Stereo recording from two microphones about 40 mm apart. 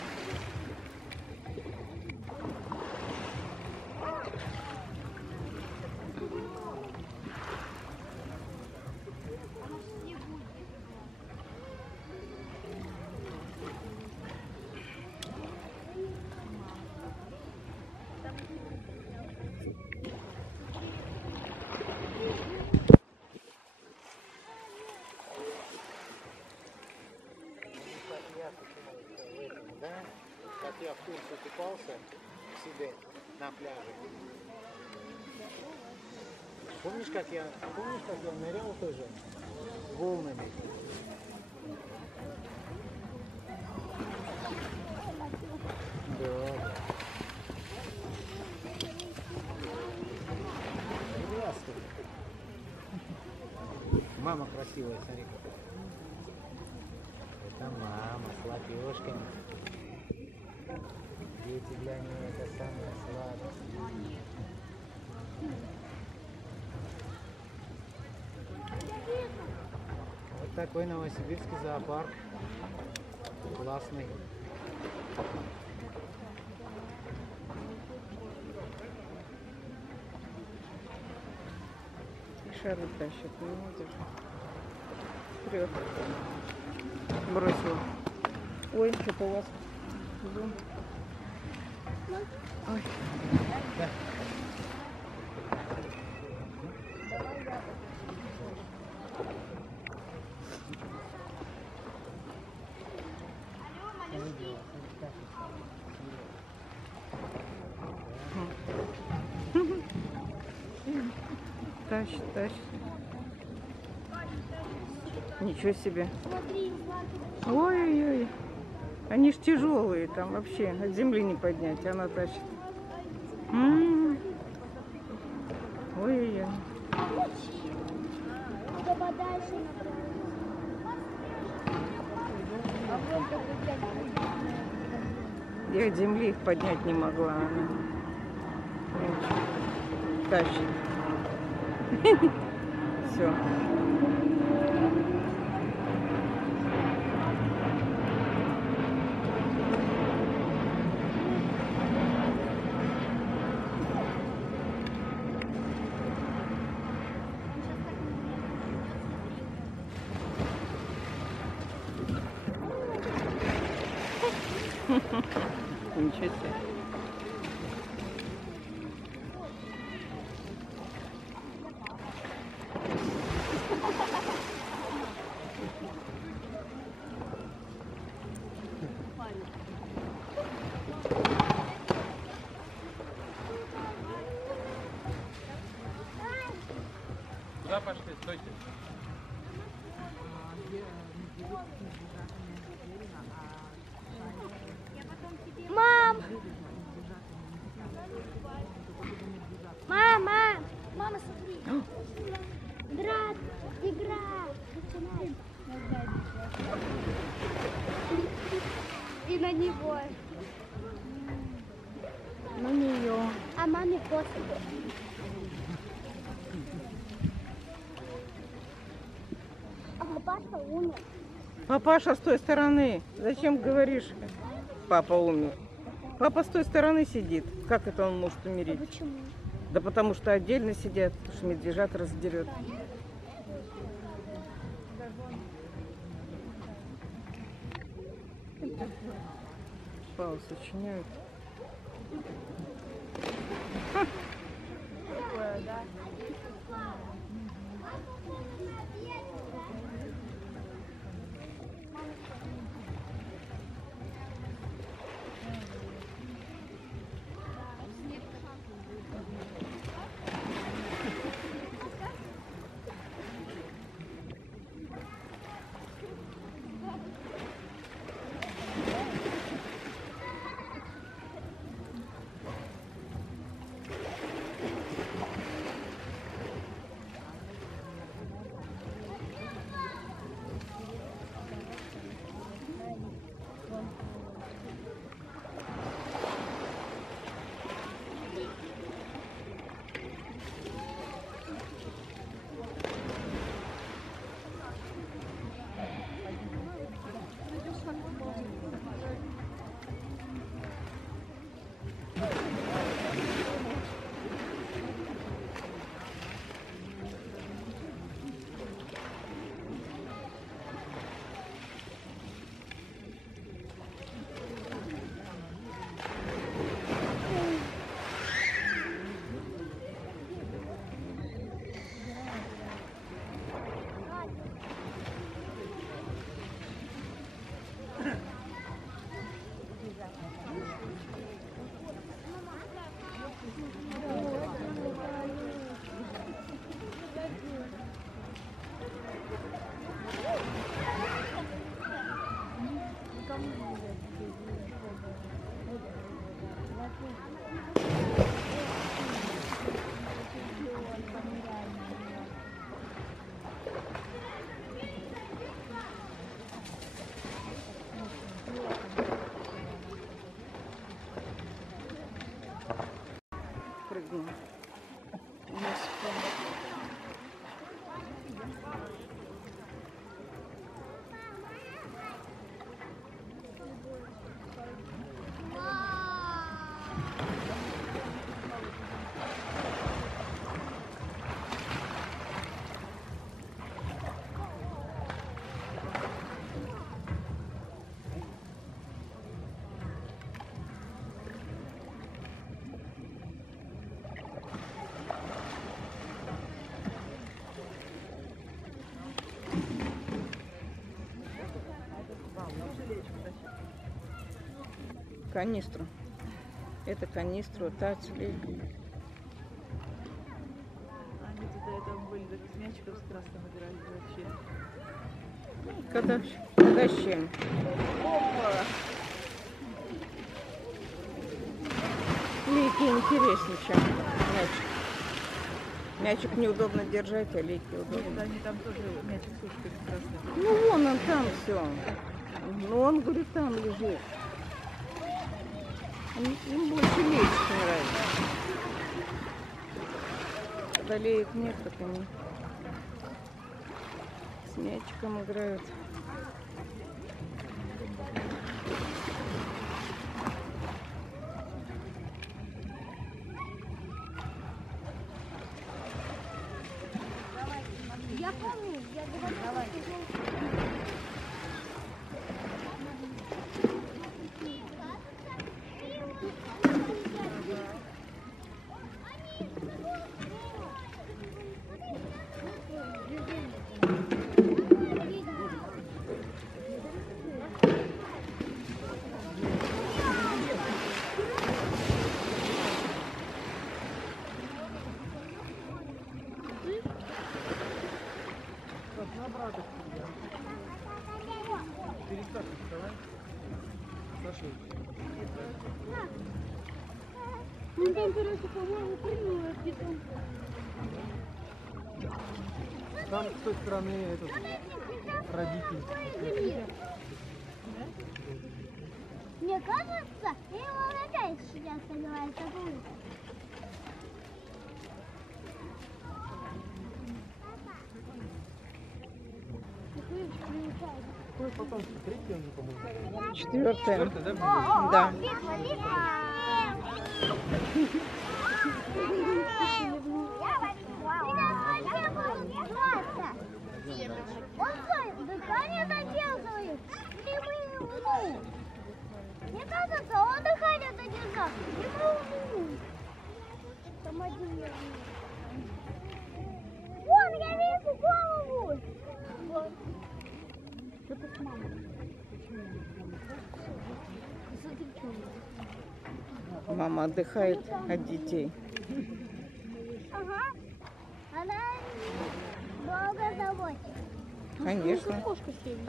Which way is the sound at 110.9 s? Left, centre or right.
Centre.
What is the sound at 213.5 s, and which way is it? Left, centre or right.
Speech, centre.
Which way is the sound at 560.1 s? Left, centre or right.
Right.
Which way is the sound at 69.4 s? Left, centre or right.
Centre.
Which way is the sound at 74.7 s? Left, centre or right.
Centre.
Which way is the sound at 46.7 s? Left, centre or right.
Centre.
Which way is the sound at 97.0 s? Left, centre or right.
Centre.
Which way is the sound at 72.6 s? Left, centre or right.
Centre.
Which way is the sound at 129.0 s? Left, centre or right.
Centre.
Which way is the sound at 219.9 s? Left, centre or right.
Centre.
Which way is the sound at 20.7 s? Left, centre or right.
Left.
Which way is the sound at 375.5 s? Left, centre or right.
Right.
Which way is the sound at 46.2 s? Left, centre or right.
Centre.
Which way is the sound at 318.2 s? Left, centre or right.
Left.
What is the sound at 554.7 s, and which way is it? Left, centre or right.
Speech, centre.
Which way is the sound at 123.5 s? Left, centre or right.
Centre.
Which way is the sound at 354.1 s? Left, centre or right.
Centre.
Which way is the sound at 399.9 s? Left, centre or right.
Centre.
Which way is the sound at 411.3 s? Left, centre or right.
Centre.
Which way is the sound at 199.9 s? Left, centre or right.
Right.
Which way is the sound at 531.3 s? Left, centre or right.
Right.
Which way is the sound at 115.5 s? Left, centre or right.
Centre.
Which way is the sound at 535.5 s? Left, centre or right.
Right.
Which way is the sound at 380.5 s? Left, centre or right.
Centre.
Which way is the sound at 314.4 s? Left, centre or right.
Centre.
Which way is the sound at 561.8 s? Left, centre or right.
Centre.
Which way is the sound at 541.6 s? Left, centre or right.
Centre.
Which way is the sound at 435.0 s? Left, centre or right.
Centre.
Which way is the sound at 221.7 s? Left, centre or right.
Centre.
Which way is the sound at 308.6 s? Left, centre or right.
Centre.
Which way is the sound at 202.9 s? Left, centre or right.
Centre.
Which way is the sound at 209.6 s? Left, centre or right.
Centre.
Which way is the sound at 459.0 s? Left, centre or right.
Centre.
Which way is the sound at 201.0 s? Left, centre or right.
Centre.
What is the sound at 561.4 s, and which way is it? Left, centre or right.
Boat, right.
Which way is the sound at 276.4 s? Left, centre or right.
Centre.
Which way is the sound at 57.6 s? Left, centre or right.
Right.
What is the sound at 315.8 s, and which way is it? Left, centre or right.
Music, centre.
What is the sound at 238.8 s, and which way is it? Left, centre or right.
Speech, centre.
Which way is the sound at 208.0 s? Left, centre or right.
Centre.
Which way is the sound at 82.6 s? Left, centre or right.
Centre.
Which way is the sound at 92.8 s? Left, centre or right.
Centre.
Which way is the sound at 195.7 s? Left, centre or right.
Right.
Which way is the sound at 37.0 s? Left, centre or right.
Centre.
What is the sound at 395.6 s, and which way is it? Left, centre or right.
Music, centre.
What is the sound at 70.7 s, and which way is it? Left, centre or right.
Speech, centre.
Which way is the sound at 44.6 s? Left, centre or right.
Centre.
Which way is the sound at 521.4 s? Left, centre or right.
Centre.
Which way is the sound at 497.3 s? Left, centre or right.
Centre.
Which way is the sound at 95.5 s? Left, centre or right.
Right.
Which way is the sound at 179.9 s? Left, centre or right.
Centre.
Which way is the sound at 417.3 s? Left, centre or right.
Centre.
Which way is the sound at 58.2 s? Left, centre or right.
Right.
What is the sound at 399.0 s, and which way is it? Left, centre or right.
Rowboat, centre.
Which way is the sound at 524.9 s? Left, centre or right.
Centre.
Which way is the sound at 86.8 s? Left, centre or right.
Centre.